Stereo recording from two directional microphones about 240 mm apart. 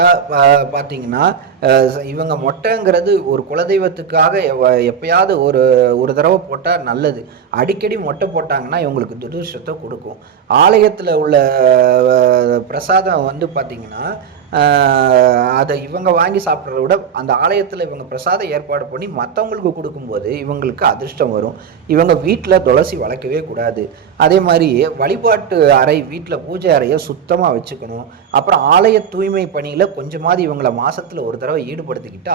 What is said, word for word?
பார்த்தீங்கன்னா இவங்க மொட்டைங்கிறது ஒரு குலதெய்வத்துக்காக எப்பயாவது ஒரு ஒரு தடவை போட்டால் நல்லது. அடிக்கடி மொட்டை போட்டாங்கன்னா இவங்களுக்கு துர்திருஷ்டத்தை கொடுக்கும். ஆலயத்தில் உள்ள பிரசாதம் வந்து பார்த்திங்கன்னா அதை இவங்க வாங்கி சாப்பிட்றத விட அந்த ஆலயத்தில் இவங்க பிரசாதம் ஏற்பாடு பண்ணி மற்றவங்களுக்கு கொடுக்கும்போது இவங்களுக்கு அதிர்ஷ்டம் வரும். இவங்க வீட்டில் துளசி வளர்க்கவே கூடாது. அதே மாதிரி வழிபாட்டு அறை வீட்டில் பூஜை அறையை சுத்தமாக வச்சுக்கணும். அப்புறம் ஆலய தூய்மை பணியில் கொஞ்சமாவது இவங்களை மாதத்தில் ஒரு தடவை ஈடுபடுத்திக்கிட்டு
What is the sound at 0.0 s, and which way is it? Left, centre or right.
A man's voice, right.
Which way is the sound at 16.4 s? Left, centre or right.
Right.